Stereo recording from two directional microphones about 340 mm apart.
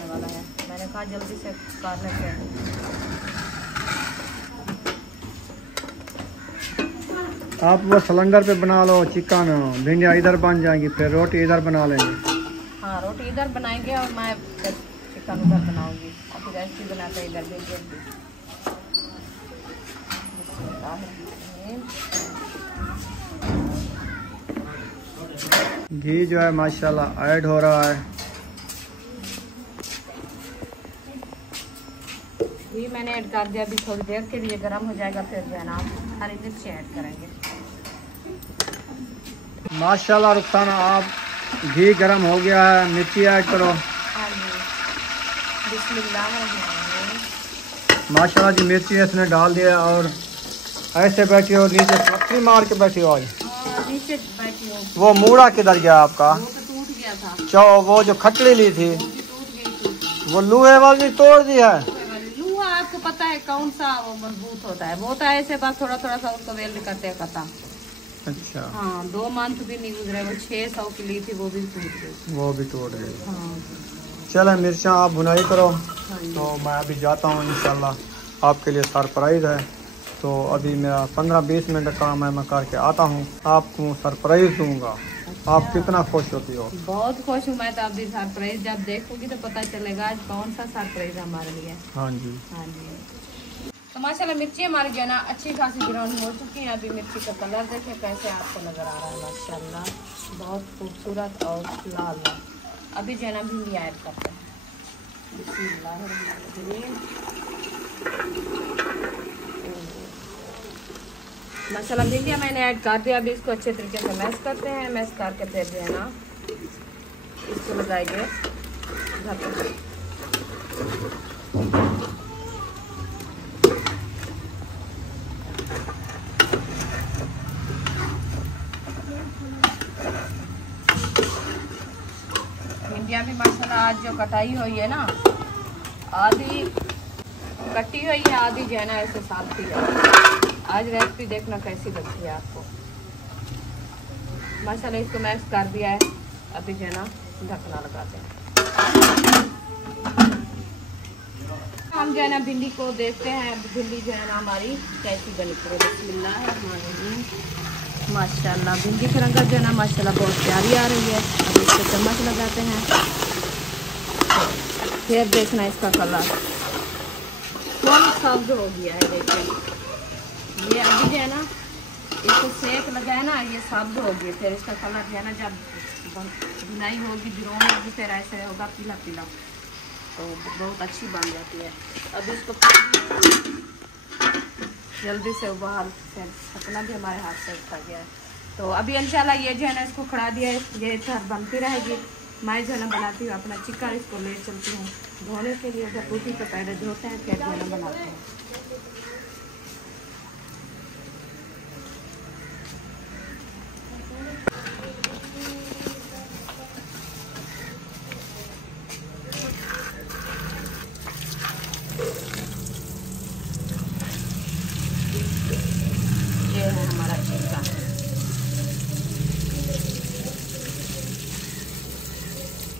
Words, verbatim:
वाला है, मैंने कहा जल्दी से कर लेते हैं। आप वो सिलेंडर पे बना लो चिकन, भिंडियाँ इधर बन जाएंगी, फिर रोटी इधर बना लेंगे। हाँ रोटी इधर बनाएंगे और मैं चिकन उधर बनाऊंगी, और फिर ऐसी बनाते इधर भेजेंगे। घी जो है माशाल्लाह ऐड हो रहा है। घी मैंने ऐड कर दिया, अभी थोड़ी देर के लिए गर्म हो जाएगा, फिर जो है ना हरी मिर्ची ऐड करेंगे। माशाल्लाह रुखसाना आप घी गरम हो गया है, मिर्ची ऐड करो। हाँ जी बिस्मिल्लाह। माशाल्लाह जी मिर्ची इसने डाल दिया। और ऐसे बैठी हो, नीचे पत्थरी मार के बैठी हो आज। नीचे बैठी हो। वो मूड़ा किधर गया आपका? वो तो टूट गया था। चो वो जो खटली ली थी वो टूट गई थी। वो लूहे वाली तोड़ दी है। लूहा आपको पता है कौन सा वो मजबूत होता है, वो तो ऐसे बस थोड़ा थोड़ा सा उसको वेल्ड करते पता। अच्छा हाँ, दो मंथ भी नहीं गुजरे, वो छह सौ की ली थी, वो भी टूट गई। वो भी टूट गई। हाँ चलो मिर्चा आप बुनाई करो। हाँ तो मैं अभी जाता हूँ, इंशाल्लाह आपके लिए सरप्राइज है। तो अभी मेरा पंद्रह बीस मिनट का काम है, मैं करके आता हूँ, आपको सरप्राइज दूंगा। अच्छा। आप कितना खुश होती हो? बहुत खुश हूँ मैं तो। अभी सरप्राइज जब देखोगी तो पता चलेगा आज कौन सा सरप्राइज हमारे लिए। हाँ जी हाँ जी। तो माशाल्लाह मिर्ची हमारी जो है ना अच्छी खासी ब्राउन हो चुकी है। अभी मिर्ची का कलर देखें कैसे आपको नज़र आ रहा है, माशाल्लाह बहुत खूबसूरत और लाल है। अभी जो है ना भिंडी ऐड करते हैं। माशाल्लाह भिंडियाँ मैंने ऐड कर दिया। अभी इसको अच्छे तरीके से मैश करते हैं। मैश करके फिर जो है ना इसको लगाएंगे ढक्कन। भिंडियाँ भी माशाल्लाह आज जो कटाई हुई है ना, आधी कटी हुई है, आधी जो है ना ऐसे साफ है। आज रेसिपी देखना कैसी लगती है आपको। माशाल्लाह इसको मैश कर दिया है। अभी जो है ना ढकना लगाते हैं। हम जो है ना भिंडी को देखते हैं, भिंडी जो है ना हमारी कैसी बनी। बिस्मिल्लाहिर्रहमानिर्रहीम। माशाल्लाह भिंडी की रंगत जो है ना माशाल्लाह बहुत प्यारी आ रही है। अब इसको चम्मच लगाते हैं, फिर देखना इसका कलर फुल सब्ज हो गया है। देखिए ये अभी जो है ना इसको सेक लगाए ना, ये सब्ज हो गया। फिर इसका कलर जो है ना जब बुनाई होगी, गिरोन होगी, फिर ऐसे होगा पीला पीला, तो बहुत अच्छी बन जाती है। अब इसको जल्दी से बाहर अपना भी हमारे हाथ से उठा गया है। तो अभी इंशाल्लाह ये जो है ना इसको खड़ा दिया है, ये इधर बनती रहेगी। मैं जो है ना बनाती हूँ अपना चिकन, इसको ले चलती हूँ धोने के लिए। जब रोटी को पहले धोते हैं फिर जो है ना बनाते हैं। ये है हमारा चिकन।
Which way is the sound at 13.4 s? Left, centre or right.
Centre.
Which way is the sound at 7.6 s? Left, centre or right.
Right.